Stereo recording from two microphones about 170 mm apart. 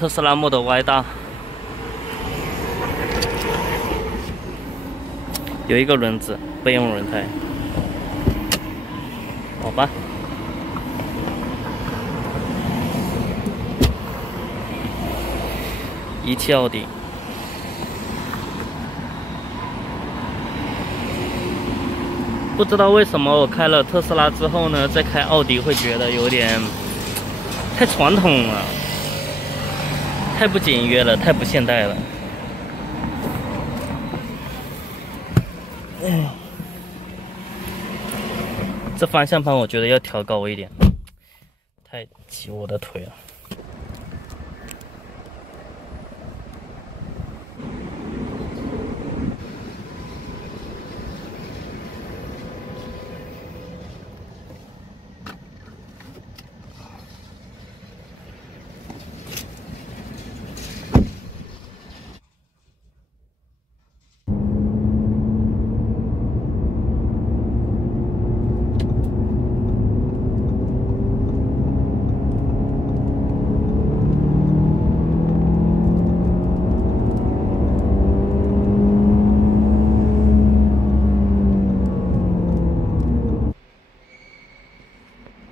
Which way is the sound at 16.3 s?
5° left (ahead or behind).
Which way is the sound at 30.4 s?
5° left (ahead or behind).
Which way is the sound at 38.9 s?
5° left (ahead or behind).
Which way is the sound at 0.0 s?
Centre (ahead or behind).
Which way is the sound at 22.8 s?
5° left (ahead or behind).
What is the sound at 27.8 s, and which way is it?
Speech, centre (ahead or behind).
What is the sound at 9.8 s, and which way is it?
Speech, 10° left (ahead or behind).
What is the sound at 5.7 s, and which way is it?
Speech, 5° right (ahead or behind).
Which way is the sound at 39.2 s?
20° left (ahead or behind).